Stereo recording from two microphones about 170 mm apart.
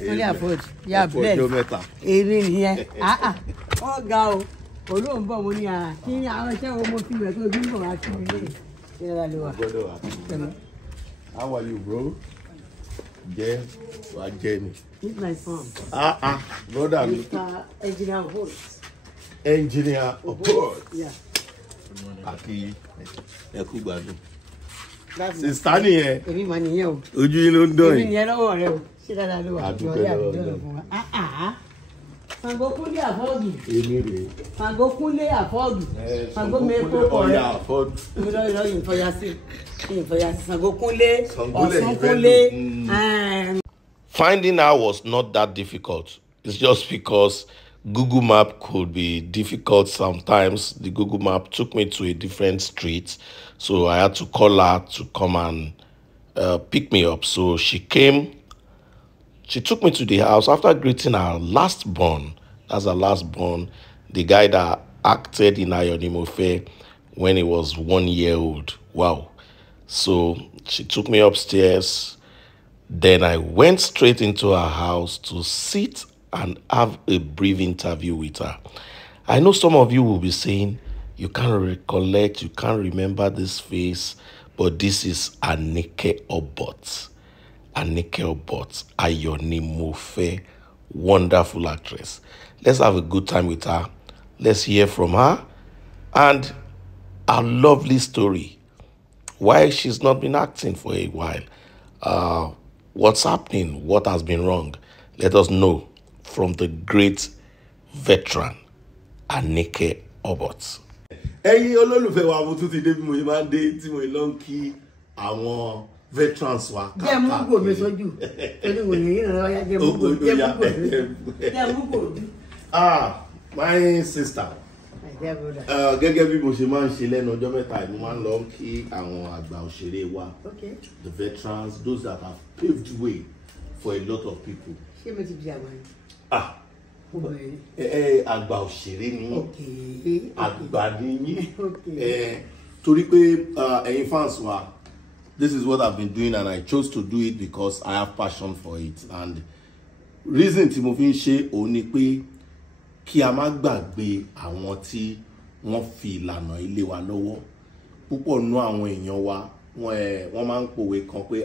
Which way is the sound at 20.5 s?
Centre (ahead or behind).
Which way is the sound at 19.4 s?
70° right (ahead or behind).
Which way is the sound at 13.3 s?
Centre (ahead or behind).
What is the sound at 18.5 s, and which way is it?
Speech, centre (ahead or behind).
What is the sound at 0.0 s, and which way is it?
Speech, centre (ahead or behind).